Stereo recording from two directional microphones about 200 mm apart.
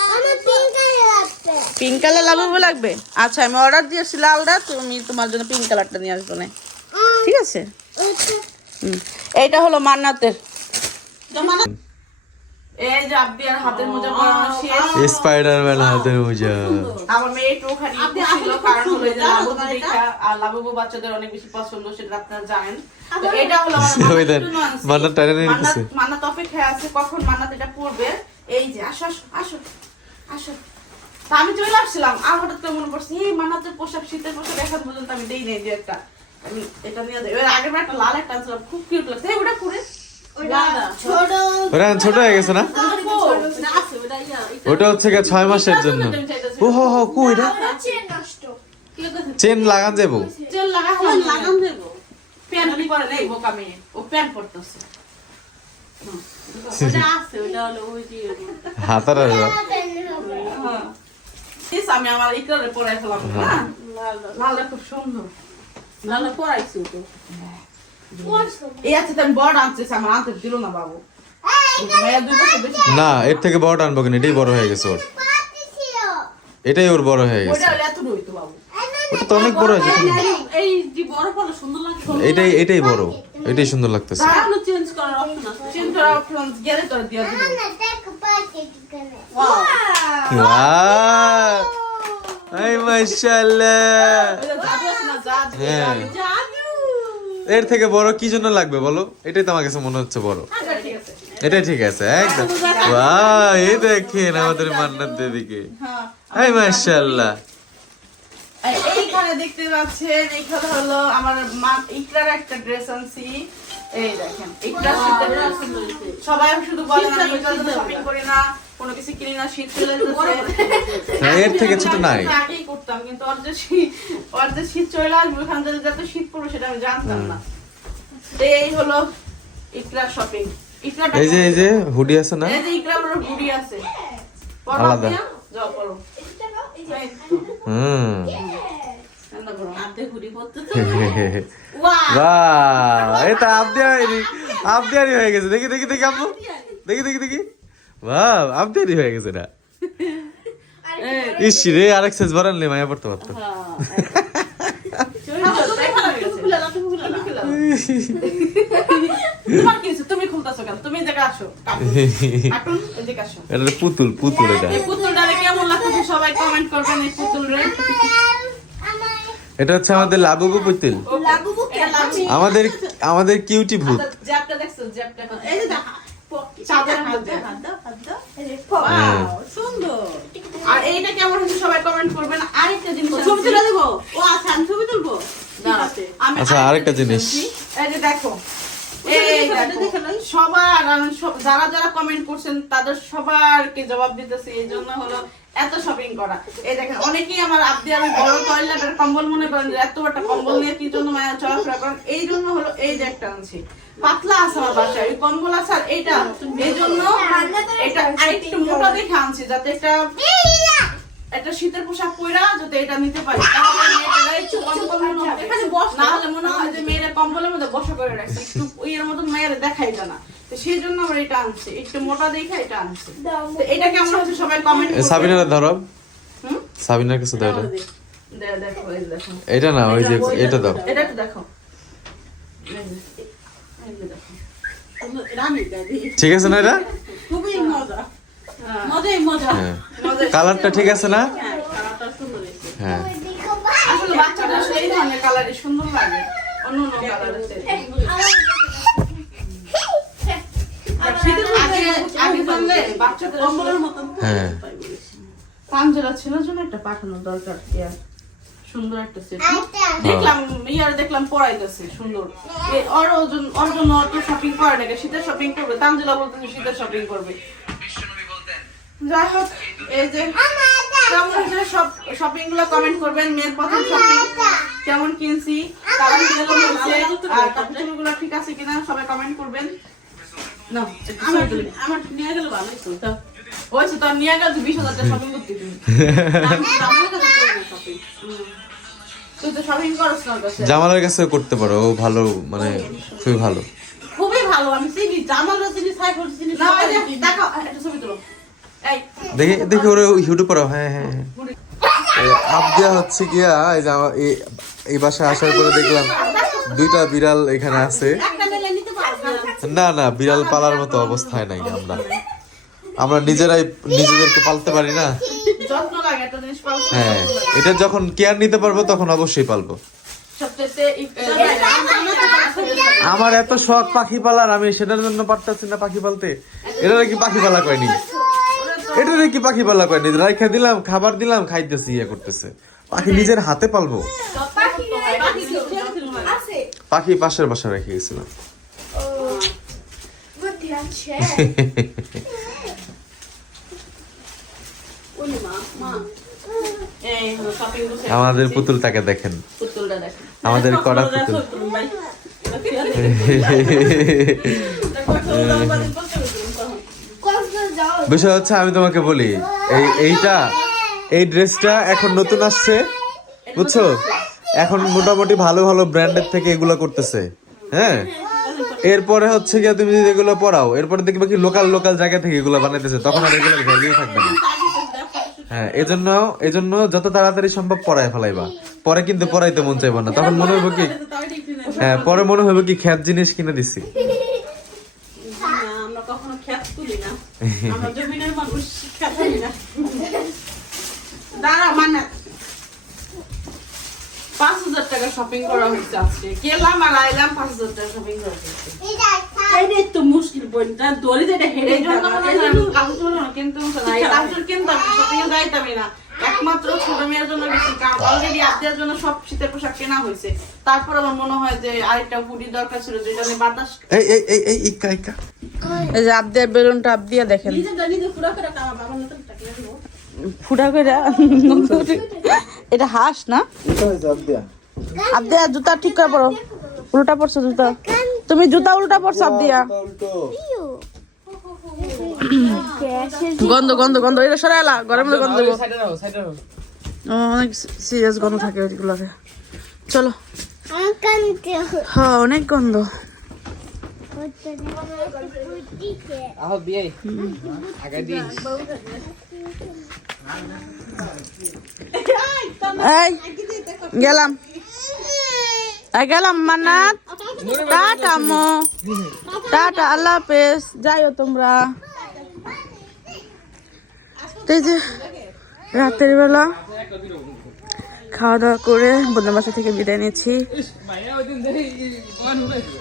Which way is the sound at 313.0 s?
Centre (ahead or behind).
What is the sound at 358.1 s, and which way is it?
Speech, 5° right (ahead or behind).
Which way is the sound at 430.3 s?
15° left (ahead or behind).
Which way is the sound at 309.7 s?
Centre (ahead or behind).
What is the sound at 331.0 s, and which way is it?
Speech, 10° right (ahead or behind).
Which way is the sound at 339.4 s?
10° right (ahead or behind).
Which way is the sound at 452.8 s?
10° right (ahead or behind).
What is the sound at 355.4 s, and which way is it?
Music, 5° right (ahead or behind).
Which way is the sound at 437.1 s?
20° right (ahead or behind).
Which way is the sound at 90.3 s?
Centre (ahead or behind).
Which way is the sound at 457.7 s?
5° right (ahead or behind).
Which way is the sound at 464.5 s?
15° right (ahead or behind).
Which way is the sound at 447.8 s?
40° right (ahead or behind).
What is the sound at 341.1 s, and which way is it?
A man's voice, 5° right (ahead or behind).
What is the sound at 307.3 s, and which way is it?
Speech, centre (ahead or behind).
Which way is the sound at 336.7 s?
5° right (ahead or behind).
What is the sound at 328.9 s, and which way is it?
A man's voice, 10° right (ahead or behind).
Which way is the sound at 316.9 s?
Centre (ahead or behind).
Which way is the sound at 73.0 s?
Centre (ahead or behind).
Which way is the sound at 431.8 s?
30° right (ahead or behind).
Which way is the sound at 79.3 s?
Centre (ahead or behind).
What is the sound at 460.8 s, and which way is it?
A woman's voice, 10° left (ahead or behind).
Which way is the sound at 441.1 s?
5° right (ahead or behind).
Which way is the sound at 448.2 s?
15° right (ahead or behind).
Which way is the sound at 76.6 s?
Centre (ahead or behind).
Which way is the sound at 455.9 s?
10° right (ahead or behind).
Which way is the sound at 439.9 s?
Centre (ahead or behind).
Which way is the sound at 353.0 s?
5° right (ahead or behind).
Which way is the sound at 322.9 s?
10° right (ahead or behind).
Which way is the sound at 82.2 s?
Centre (ahead or behind).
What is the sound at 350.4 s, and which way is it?
Speech, 10° right (ahead or behind).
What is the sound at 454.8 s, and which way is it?
Baby cry, 45° right (ahead or behind).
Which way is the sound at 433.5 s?
25° right (ahead or behind).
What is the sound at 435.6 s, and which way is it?
A man's voice, 35° right (ahead or behind).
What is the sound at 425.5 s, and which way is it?
Speech, 20° right (ahead or behind).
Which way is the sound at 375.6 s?
10° right (ahead or behind).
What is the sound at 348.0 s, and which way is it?
Speech, 10° right (ahead or behind).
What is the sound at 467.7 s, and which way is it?
Speech, 10° right (ahead or behind).